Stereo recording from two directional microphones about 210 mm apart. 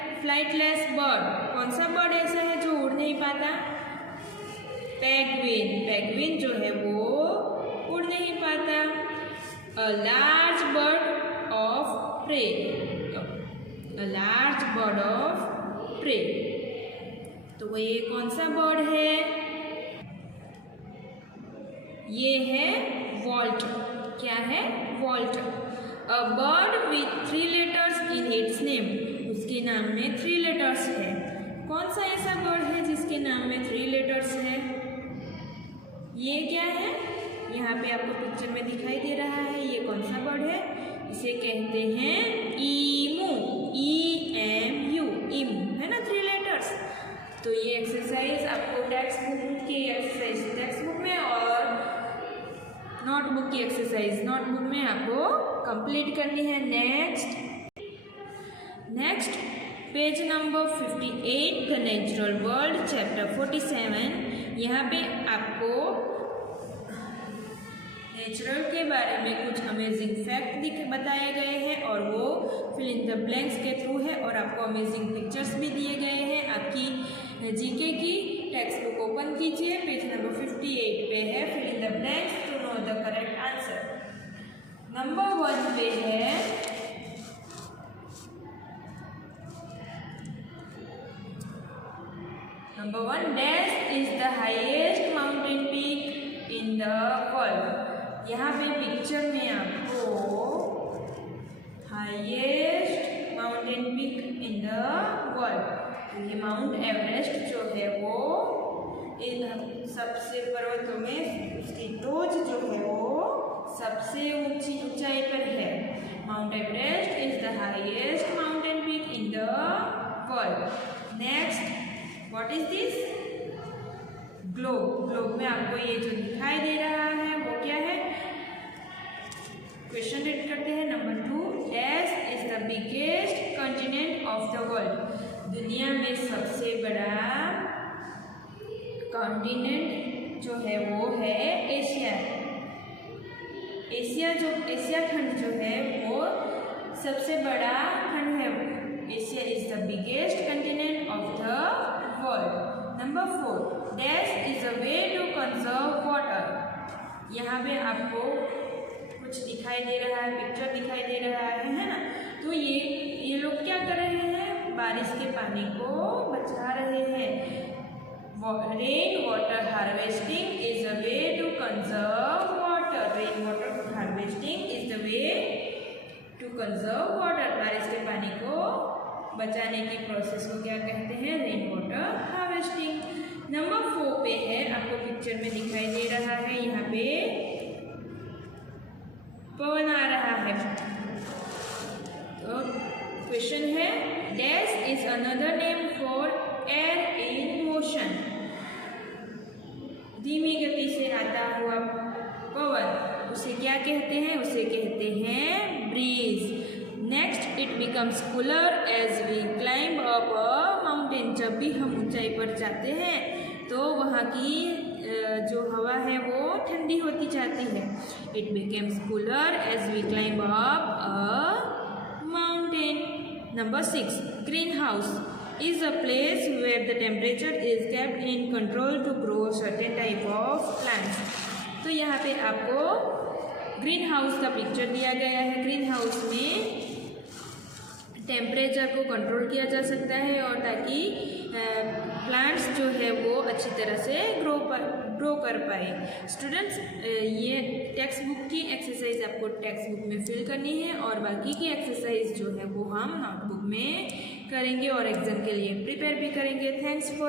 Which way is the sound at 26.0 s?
25° right (ahead or behind).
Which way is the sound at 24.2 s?
25° right (ahead or behind).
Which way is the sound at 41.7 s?
25° right (ahead or behind).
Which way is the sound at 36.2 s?
25° right (ahead or behind).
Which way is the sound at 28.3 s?
30° right (ahead or behind).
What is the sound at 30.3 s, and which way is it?
Music, 25° right (ahead or behind).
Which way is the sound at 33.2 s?
30° right (ahead or behind).